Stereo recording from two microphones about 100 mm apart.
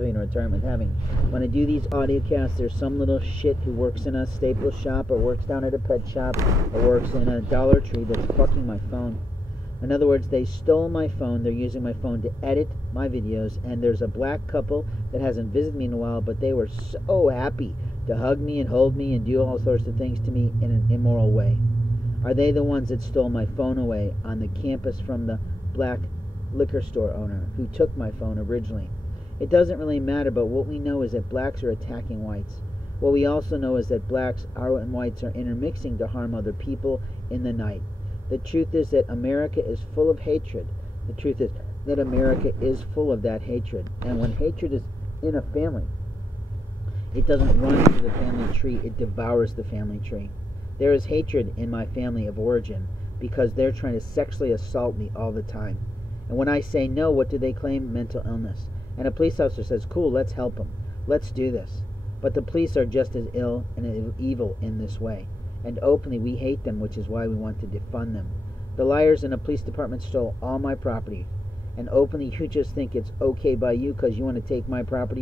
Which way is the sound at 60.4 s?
30° left (ahead or behind).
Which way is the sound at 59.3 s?
45° left (ahead or behind).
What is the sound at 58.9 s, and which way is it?
Speech, 30° left (ahead or behind).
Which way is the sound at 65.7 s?
15° left (ahead or behind).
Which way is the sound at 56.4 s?
40° left (ahead or behind).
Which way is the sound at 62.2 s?
25° left (ahead or behind).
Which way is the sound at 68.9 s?
35° left (ahead or behind).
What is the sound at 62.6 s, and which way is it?
Speech, 45° left (ahead or behind).